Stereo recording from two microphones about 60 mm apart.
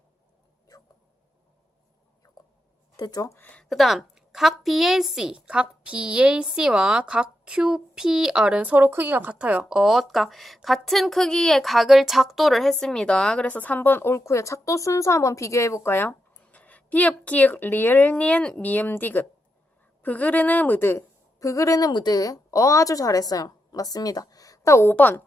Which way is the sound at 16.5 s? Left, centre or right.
Left.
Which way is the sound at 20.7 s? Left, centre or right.
Left.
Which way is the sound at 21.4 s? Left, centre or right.
Left.